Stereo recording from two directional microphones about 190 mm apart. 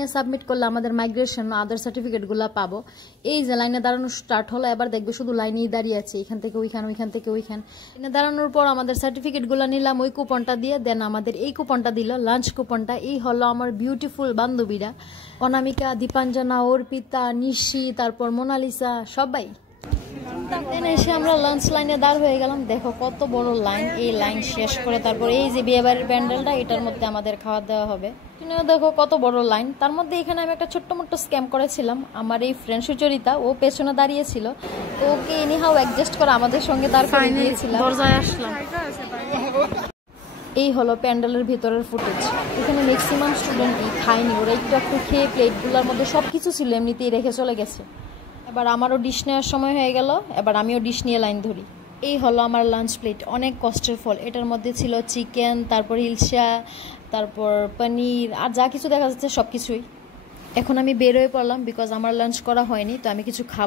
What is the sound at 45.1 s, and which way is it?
A woman's voice, 25° left (ahead or behind).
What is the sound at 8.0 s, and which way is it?
A woman's voice, 35° left (ahead or behind).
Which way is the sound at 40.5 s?
25° left (ahead or behind).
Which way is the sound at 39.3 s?
50° right (ahead or behind).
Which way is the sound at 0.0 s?
25° left (ahead or behind).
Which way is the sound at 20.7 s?
35° left (ahead or behind).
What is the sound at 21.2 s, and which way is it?
A woman's voice, 35° left (ahead or behind).